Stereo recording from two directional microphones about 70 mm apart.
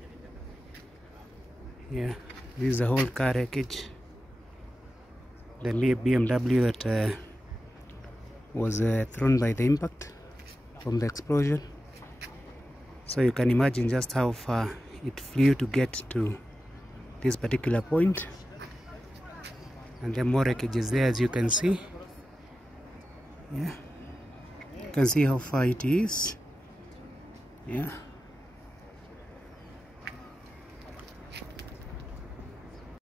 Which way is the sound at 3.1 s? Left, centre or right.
Centre.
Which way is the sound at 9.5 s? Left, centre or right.
Left.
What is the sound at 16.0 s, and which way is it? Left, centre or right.
Speech, centre.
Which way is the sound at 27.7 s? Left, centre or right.
Left.